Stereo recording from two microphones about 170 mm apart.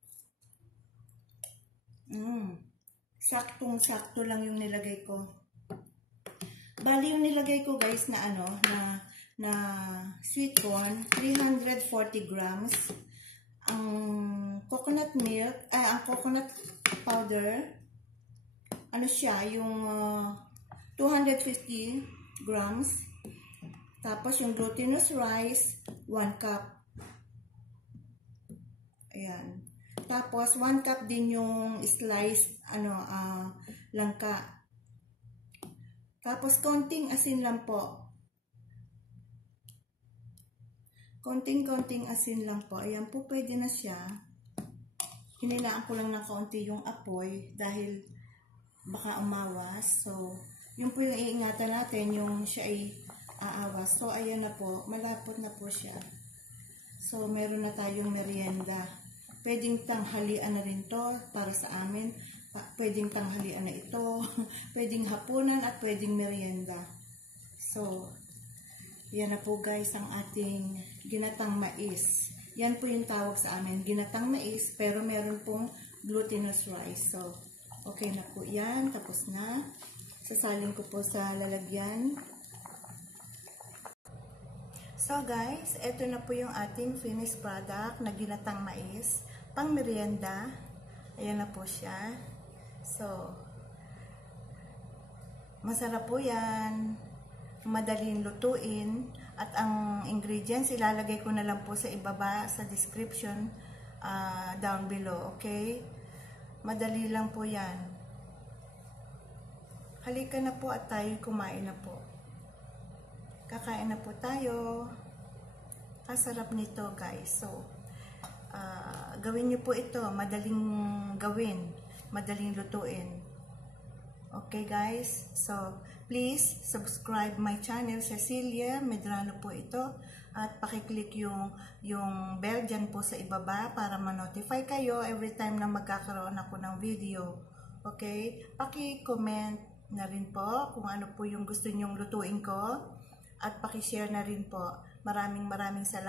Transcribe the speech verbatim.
Mm. Saktong-sakto lang yung nilagay ko. Bali yung nilagay ko guys na ano, na, na sweet corn, three hundred forty grams. Ang coconut milk, ay ang coconut powder, ano siya, yung uh, two hundred fifty grams. Tapos yung glutinous rice, one cup. Ayan. Tapos one cup din yung sliced ano, uh, langka. Tapos konting asin lang po. Konting-konting asin lang po. Ayan po, pwede na siya. Hinilaan ko lang ng kaunti yung apoy dahil baka umawas. So, yun po yung iingatan natin, yung siya ay aawas. So, ayan na po. Malapot na po siya. So, meron na tayong merienda. Pwedeng tanghalian na rin to para sa amin. Pwedeng tanghalian na ito. Pwedeng hapunan at pwedeng merienda. So, yan na po guys ang ating ginatang mais. Yan po yung tawag sa amin, ginatang mais, pero meron pong glutinous rice. So, okay na po yan. Tapos na. Sasalin ko po sa lalagyan. So guys, ito na po yung ating finished product na ginatang mais. Pang merienda. Ayan na po siya. So, masarap po yan. Madaling lutuin. At ang ingredients, ilalagay ko na lang po sa ibaba sa description uh, down below. Okay? Madali lang po yan. Halika na po at tayo kumain na po. Kakain na po tayo. Kasarap nito guys. So, uh, gawin nyo po ito. Madaling gawin. Madaling lutuin. Okay guys? So, please subscribe my channel, Cecilia Medrano po ito. At pakiclick yung, yung bell dyan po sa ibaba para ma-notify kayo every time na magkakaroon ako ng video. Okay? Paki-comment na rin po kung ano po yung gusto nyong lutuin ko. At paki-share na rin po. Maraming maraming salamat.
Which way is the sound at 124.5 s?
5° right (ahead or behind).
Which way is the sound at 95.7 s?
Centre (ahead or behind).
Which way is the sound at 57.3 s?
40° right (ahead or behind).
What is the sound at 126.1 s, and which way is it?
Speech, centre (ahead or behind).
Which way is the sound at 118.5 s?
Centre (ahead or behind).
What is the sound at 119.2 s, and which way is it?
Speech, centre (ahead or behind).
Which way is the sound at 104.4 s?
Centre (ahead or behind).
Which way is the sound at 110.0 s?
Centre (ahead or behind).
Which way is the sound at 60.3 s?
40° right (ahead or behind).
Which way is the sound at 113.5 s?
Centre (ahead or behind).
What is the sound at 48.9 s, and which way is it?
A woman's voice, 45° right (ahead or behind).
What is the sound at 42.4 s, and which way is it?
A woman's voice, 35° right (ahead or behind).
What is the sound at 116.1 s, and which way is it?
Speech, centre (ahead or behind).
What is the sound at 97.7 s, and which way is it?
A woman's voice, centre (ahead or behind).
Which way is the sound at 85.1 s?
Centre (ahead or behind).